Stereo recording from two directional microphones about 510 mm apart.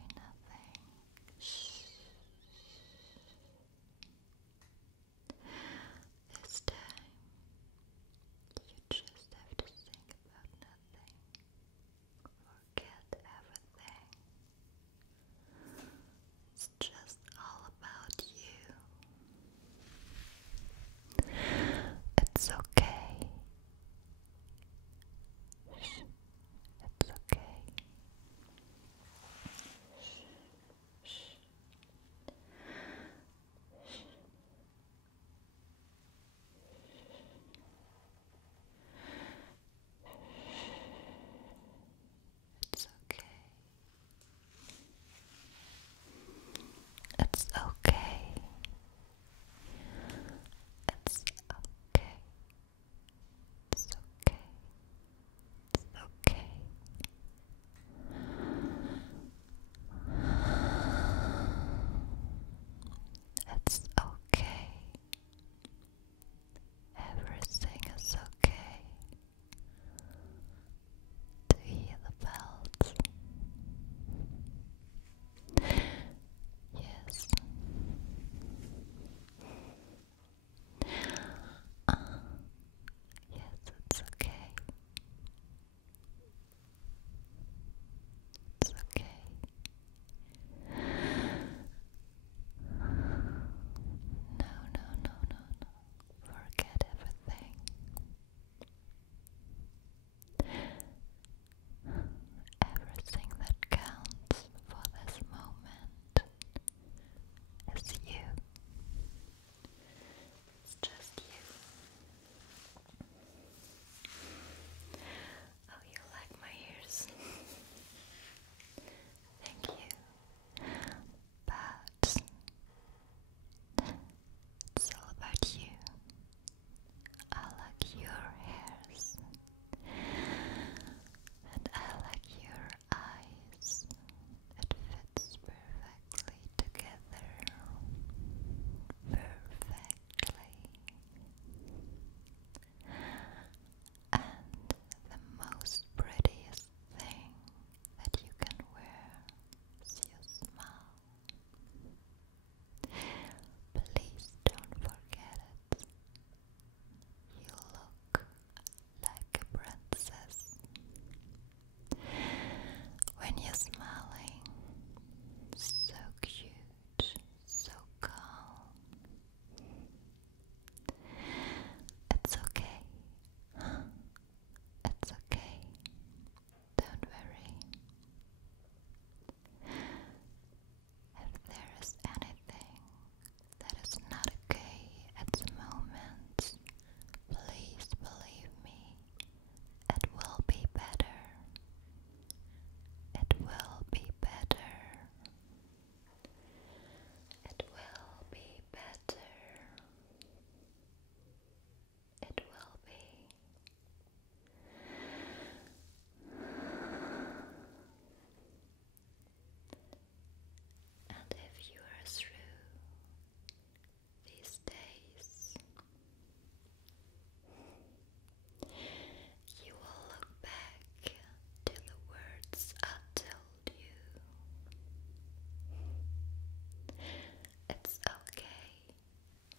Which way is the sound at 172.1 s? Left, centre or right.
Right.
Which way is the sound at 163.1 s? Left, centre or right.
Right.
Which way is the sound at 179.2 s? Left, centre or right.
Right.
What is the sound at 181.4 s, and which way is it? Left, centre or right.
Whispering, right.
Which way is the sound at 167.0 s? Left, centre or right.
Right.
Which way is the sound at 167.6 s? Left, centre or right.
Right.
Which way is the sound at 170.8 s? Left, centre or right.
Right.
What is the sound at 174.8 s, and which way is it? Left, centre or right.
Whispering, right.